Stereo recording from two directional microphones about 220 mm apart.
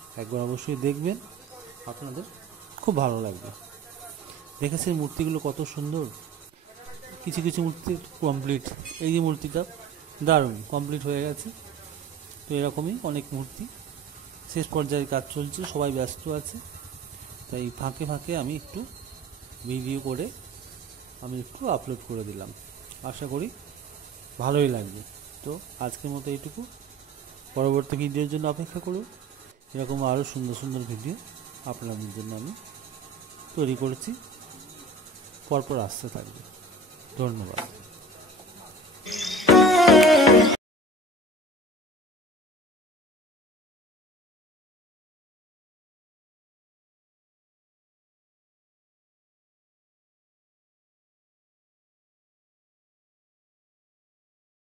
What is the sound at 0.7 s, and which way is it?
Speech, 45° right (ahead or behind).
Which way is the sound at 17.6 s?
45° right (ahead or behind).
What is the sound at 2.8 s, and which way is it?
A man's voice, 40° right (ahead or behind).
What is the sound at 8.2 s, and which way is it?
A man's voice, 35° right (ahead or behind).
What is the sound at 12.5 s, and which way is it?
A man's voice, 40° right (ahead or behind).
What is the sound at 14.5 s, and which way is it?
A man's voice, 45° right (ahead or behind).